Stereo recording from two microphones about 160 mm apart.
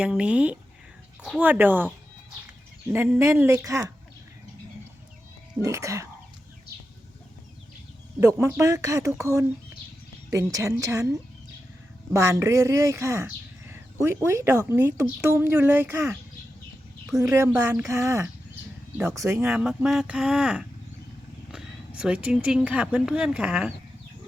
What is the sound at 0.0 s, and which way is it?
Speech, 5° right (ahead or behind).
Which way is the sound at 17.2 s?
15° right (ahead or behind).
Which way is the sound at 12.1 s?
20° right (ahead or behind).